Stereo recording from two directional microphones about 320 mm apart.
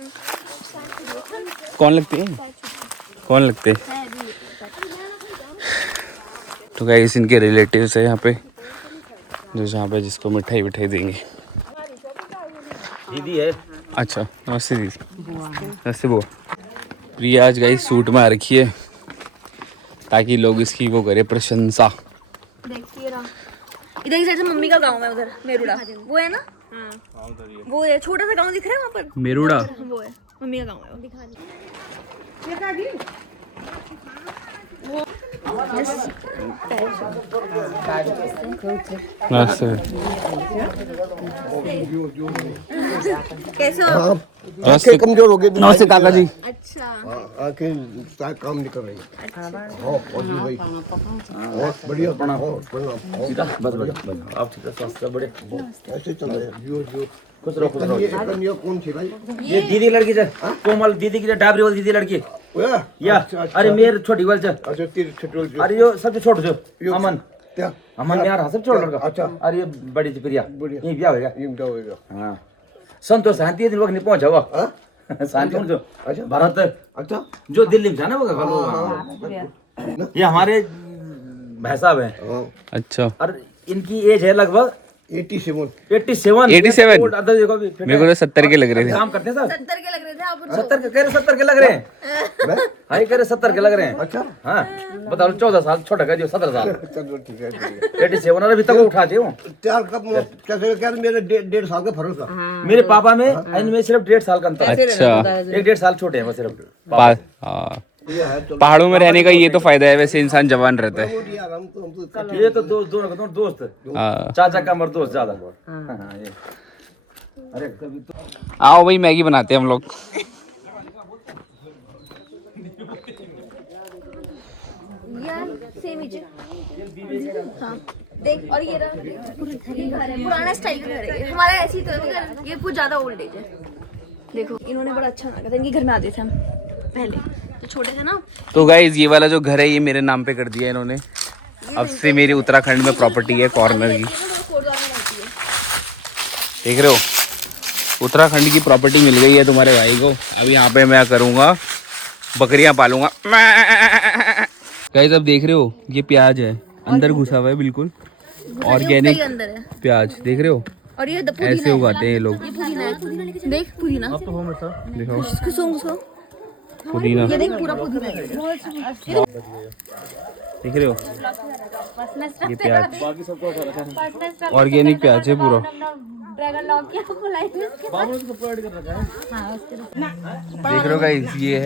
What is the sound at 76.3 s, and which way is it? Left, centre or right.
Speech, centre.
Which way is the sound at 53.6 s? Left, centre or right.
Centre.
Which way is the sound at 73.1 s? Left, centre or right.
Centre.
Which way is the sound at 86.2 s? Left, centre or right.
Centre.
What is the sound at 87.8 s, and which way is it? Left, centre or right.
A woman's voice, centre.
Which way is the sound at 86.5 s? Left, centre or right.
Centre.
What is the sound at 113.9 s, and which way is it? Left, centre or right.
A man's voice, centre.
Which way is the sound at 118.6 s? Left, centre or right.
Centre.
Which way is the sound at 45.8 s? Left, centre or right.
Centre.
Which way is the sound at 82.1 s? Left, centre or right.
Centre.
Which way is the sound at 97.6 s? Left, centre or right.
Centre.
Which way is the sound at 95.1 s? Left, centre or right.
Centre.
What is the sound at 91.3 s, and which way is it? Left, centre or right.
Speech, centre.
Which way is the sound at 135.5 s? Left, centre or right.
Left.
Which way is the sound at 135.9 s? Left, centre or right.
Left.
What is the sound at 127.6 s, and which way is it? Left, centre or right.
Speech, left.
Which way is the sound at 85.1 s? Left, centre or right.
Centre.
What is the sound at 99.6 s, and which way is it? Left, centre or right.
A man's voice, centre.